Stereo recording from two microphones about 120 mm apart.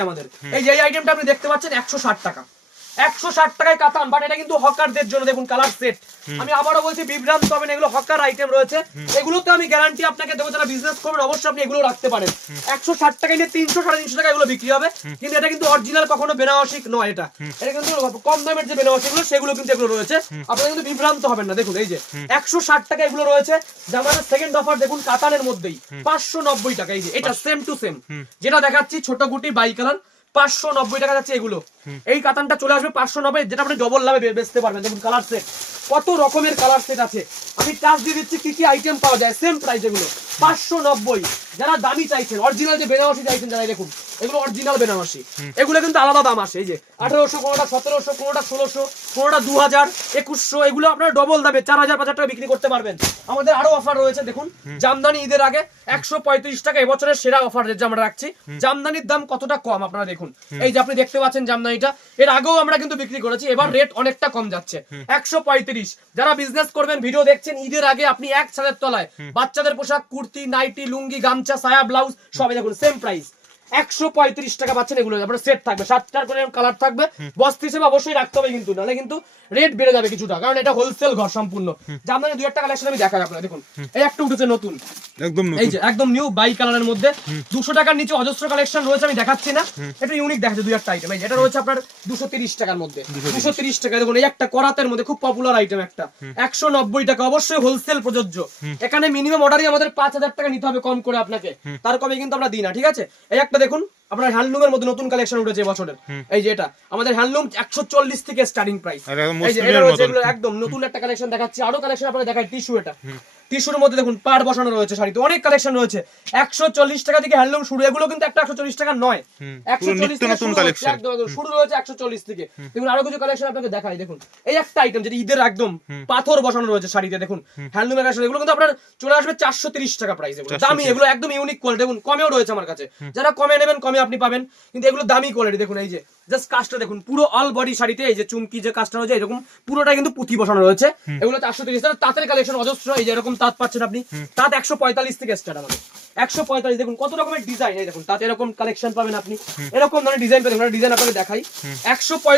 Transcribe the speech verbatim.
আমাদের এই যে এই আইটেমটা আপনি দেখতে পাচ্ছেন একশো ষাট টাকা, একশো ষাট টাকায় কাতান, বাট এটা কিন্তু হকারদের জন্য। দেখুন কালার সেট, আমি আবারও বলছি বিভ্রান্ত হবেন, এগুলো হকার আইটেম রয়েছে। এগুলোতে আমি গ্যারান্টি আপনাকে দেবো, যারা বিজনেস করবেন অবশ্যই আপনি এগুলো রাখতে পারেন। একশো ষাট টাকা নিয়ে তিনশো সাড়ে তিনশো টাকা এগুলো বিক্রি হবে, কিন্তু এটা কিন্তু অরিজিনাল কখনো বেনারসি নয়। এটা এটা কিন্তু কম দামের যে বেনারসি গুলো সেগুলো কিন্তু এগুলো রয়েছে, আপনারা কিন্তু বিভ্রান্ত হবেন না। দেখুন এই যে একশো ষাট টাকা এগুলো রয়েছে। আমাদের সেকেন্ড অফার দেখুন কাতানের মধ্যেই পাঁচশো নব্বই টাকা, এই যে এটা সেম টু সেম যেটা দেখাচ্ছি ছোট গুটি বাই কালার, পাঁচশো নব্বই টাকা যাচ্ছে এগুলো। এই কাতানটা চলে আসবে পাঁচশো নব্বই, যেটা আপনি ডবল লাভে বেচতে পারবেন। দেখুন কালার সেট, কত রকমের কালার সেট আছে, আমি টাচ দিয়ে দিচ্ছি কি কি আইটেম পাওয়া যায়। সেম প্রাইস এগুলো পাঁচশো নব্বই। যারা দামি চাইছেন অরিজিনাল যে বেনারসি চাইছেন যারা, দেখুন এগুলো অরিজিনাল বেনারসি, এগুলো কিন্তু আলাদা দাম আসে। এই যে আঠারোশো, কোনোটা সতেরোশো, কোনোটা ষোলোশো, কোনোটা দু হাজার, একুশশো, এগুলো আপনারা ডবল দামে চার হাজার পাঁচ হাজার টাকা বিক্রি করতে পারবেন। আমাদের আরো অফার রয়েছে, দেখুন জামদানি ঈদের আগে একশো পঁয়ত্রিশ টাকা এবছরের সেরা অফার যে আমরা রাখছি। জামদানির দাম কতটা কম আপনারা দেখুন, এই যে আপনি দেখতে পাচ্ছেন জামদানিটা, এর আগেও আমরা কিন্তু বিক্রি করেছি, এবার রেট অনেকটা কম যাচ্ছে একশো পঁয়ত্রিশ। যারা বিজনেস করবেন ভিডিও দেখছেন, ঈদের আগে আপনি এক ছাদের তলায় বাচ্চাদের পোশাক, কুর্তি, নাইটি, লুঙ্গি, গামছা, সায়া, ব্লাউজ সবই দেখুন সেম প্রাইস একশো পঁয়ত্রিশ টাকা পাচ্ছেন। এগুলো আপনার সেট থাকবে, সাতটার করে কালার থাকবে, বস্তা হিসেবে অবশ্যই রাখতে হবে কিন্তু, নাহলে কিন্তু রেট বেড়ে যাবে কিছুটা, কারণ এটা হোলসেল ঘর সম্পূর্ণ। জামদানি দুই একটা কালেকশন আমি দেখাই আপনারা, দেখুন এই একটা উঠেছে নতুন, একদম এই যে একদম নিউ বাই কালারের মধ্যে দুশো টাকার নিচে অজস্র কালেকশন রয়েছে, আমি দেখাচ্ছি না, এটা ইউনিক দেখাচ্ছে দুই একটা আইটেম। এই এটা রয়েছে আপনার দুশো তিরিশ টাকার মধ্যে, দুশো তিরিশ টাকা। দেখুন এই একটা করাতের মধ্যে খুব পপুলার আইটেম একটা, একশো নব্বই টাকা, অবশ্যই হোলসেল প্রযোজ্য। এখানে মিনিমাম অর্ডারই আমাদের পাঁচ হাজার টাকা নিতে হবে কম করে আপনাকে, তার কমে কিন্তু আমরা দিই না, ঠিক আছে। এই একটা দেখুন আপনার হ্যান্ডলুমের মধ্যে নতুন কালেকশন উঠেছে বছরের, এই যে এটা আমাদের হ্যান্ডলুম একশো চল্লিশ থেকে স্টার্টিং প্রাইস। এই যে এটা রয়েছে একদম নতুন একটা কালেকশন দেখাচ্ছি, আরো কালেকশন আপনারা দেখাই। টিস্যু, এটা টিস্যুর মধ্যে দেখুন পাড় বসানো রয়েছে শাড়িতে, অনেক কালেকশন রয়েছে। একশো চল্লিশ টাকা থেকে হ্যান্ডলুম শুরু, এগুলো কিন্তু একটা একশো চল্লিশ টাকা নয়, একশো চল্লিশ টাকা শুরু রয়েছে, একশো চল্লিশ থেকে। দেখুন আরো কিছু কালেকশন আপনাকে দেখাই, দেখুন এই একটা আইটেম যেটা ঈদের একদম পাথর বসানো রয়েছে শাড়িতে, দেখুন হ্যান্ডলুমের কালেকশন, এগুলো কিন্তু আপনার চলে আসবে চারশো তিরিশ টাকা প্রাইস। এগুলো দামি, এগুলো একদম ইউনিক কোয়ালিটি, দেখুন কমেও রয়েছে আমার কাছে, যারা কমে নেবেন কমে আপনি পাবেন, কিন্তু এগুলো দামি কোয়ালিটি। দেখুন এই যে জাস্ট কাজটা দেখুন, পুরো অল বডি শাড়িতে এই যে চুমকি যে কাজটা রয়েছে এরকম পুরোটা কিন্তু পুঁথি বসানো রয়েছে, এগুলো চারশো তিরিশ টাকা। তাঁতের কালেকশন অজস্র, এই যে এরকম তাঁত পাচ্ছেন আপনি, তাঁত একশো পঁয়তাল্লিশ থেকে স্টার্ট আমাদের, একশো পঁয়তাল্লিশ। দেখুন কত রকমের ডিজাইন, এই দেখুন তাঁত এরকম কালেকশন পাবেন আপনি, এরকম ধরনের ডিজাইন পাবেন, ডিজাইন আপনাকে দেখাই। একশো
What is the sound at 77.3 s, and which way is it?
Speech, 15° left (ahead or behind).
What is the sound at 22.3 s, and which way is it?
Speech, 5° left (ahead or behind).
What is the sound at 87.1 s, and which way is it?
Speech, 5° left (ahead or behind).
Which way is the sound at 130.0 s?
5° left (ahead or behind).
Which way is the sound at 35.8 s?
10° left (ahead or behind).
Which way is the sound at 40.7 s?
15° left (ahead or behind).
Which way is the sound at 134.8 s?
20° left (ahead or behind).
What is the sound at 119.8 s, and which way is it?
Speech, 5° left (ahead or behind).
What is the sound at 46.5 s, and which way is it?
Speech, 25° left (ahead or behind).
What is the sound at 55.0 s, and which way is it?
Speech, 15° left (ahead or behind).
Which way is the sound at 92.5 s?
40° left (ahead or behind).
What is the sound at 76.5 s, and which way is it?
Speech, 25° left (ahead or behind).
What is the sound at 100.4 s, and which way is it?
A man's voice, centre (ahead or behind).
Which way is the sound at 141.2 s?
35° left (ahead or behind).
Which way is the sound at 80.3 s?
10° left (ahead or behind).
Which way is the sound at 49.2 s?
Centre (ahead or behind).